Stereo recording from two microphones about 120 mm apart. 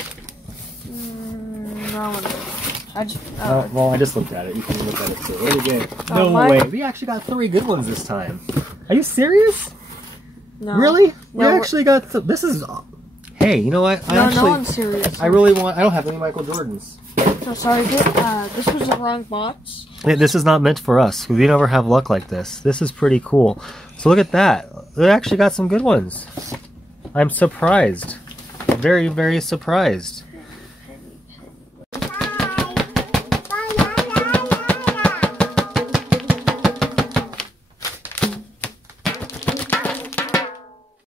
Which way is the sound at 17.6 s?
25° left (ahead or behind).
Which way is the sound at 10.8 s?
30° right (ahead or behind).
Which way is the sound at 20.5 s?
Centre (ahead or behind).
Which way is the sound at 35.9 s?
5° right (ahead or behind).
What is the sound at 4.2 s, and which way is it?
Speech, 35° right (ahead or behind).